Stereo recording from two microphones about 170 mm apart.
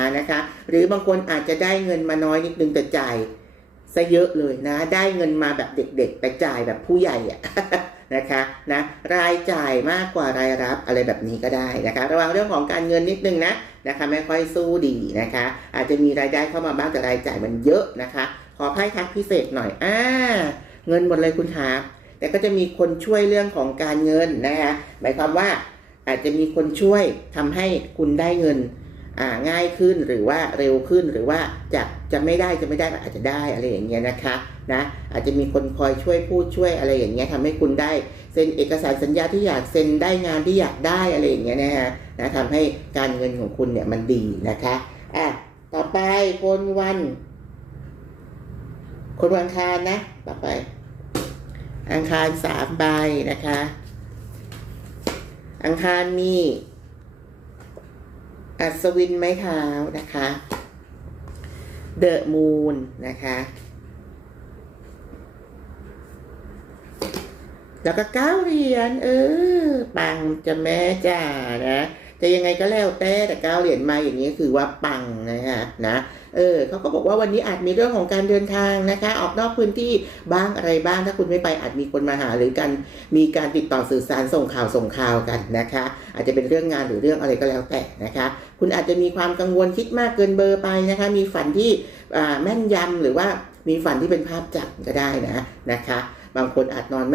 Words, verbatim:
นะคะหรือบางคนอาจจะได้เงินมาน้อยนิดนึงแต่จ่ายซะเยอะเลยนะได้เงินมาแบบเด็กๆแต่จ่ายแบบผู้ใหญ่อะนะคะนะรายจ่ายมากกว่ารายรับอะไรแบบนี้ก็ได้นะคะระวังเรื่องของการเงินนิดนึงนะนะคะไม่ค่อยสู้ดีนะคะอาจจะมีรายได้เข้ามาบ้างแต่รายจ่ายมันเยอะนะคะขอไพ่ทักพิเศษหน่อยอ่าเงินหมดเลยคุณครับแต่ก็จะมีคนช่วยเรื่องของการเงินนะคะหมายความว่าอาจจะมีคนช่วยทำให้คุณได้เงินอ่าง่ายขึ้นหรือว่าเร็วขึ้นหรือว่าจะจะไม่ได้จะไม่ได้อาจจะได้อะไรอย่างเงี้ยนะคะนะอาจจะมีคนคอยช่วยพูดช่วยอะไรอย่างเงี้ยทำให้คุณได้เซ็นเอกสารสัญญาที่อยากเซ็นได้งานที่อยากได้อะไรอย่างเงี้ยนะฮะนะทำให้การเงินของคุณเนี่ยมันดีนะคะอ่ะต่อไปคนวันคนวันอังคารนะต่อไปอังคารสามใบนะคะอังคารมีอัศวินไม้เท้านะคะเดอะมูนนะคะแล้วก็เก้าเหรียญเออปังจะแม่จ่านะจะยังไงก็แล้วแต่แต่เก้าเหรียญมาอย่างนี้คือว่าปังนะฮะนะเออเขาก็บอกว่าวันนี้อาจมีเรื่องของการเดินทางนะคะออกนอกพื้นที่บ้างอะไรบ้างถ้าคุณไม่ไปอาจมีคนมาหาหรือกันมีการติดต่อสื่อสารส่งข่าวส่งข่าวกันนะคะอาจจะเป็นเรื่องงานหรือเรื่องอะไรก็แล้วแต่นะคะคุณอาจจะมีความกังวลคิดมากเกินเบอร์ไปนะคะมีฝันที่แม่นยำหรือว่ามีฝันที่เป็นภาพจำก็ได้นะนะคะบางคนอาจนอน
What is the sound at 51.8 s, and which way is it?
A woman's voice, 5° left (ahead or behind).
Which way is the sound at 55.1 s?
20° left (ahead or behind).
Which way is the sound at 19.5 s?
10° left (ahead or behind).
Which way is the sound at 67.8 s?
15° left (ahead or behind).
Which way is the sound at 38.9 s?
15° left (ahead or behind).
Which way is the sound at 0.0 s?
15° left (ahead or behind).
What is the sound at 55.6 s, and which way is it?
Speech, 15° left (ahead or behind).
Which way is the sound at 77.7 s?
15° left (ahead or behind).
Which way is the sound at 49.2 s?
20° left (ahead or behind).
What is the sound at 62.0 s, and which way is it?
A woman's voice, 10° left (ahead or behind).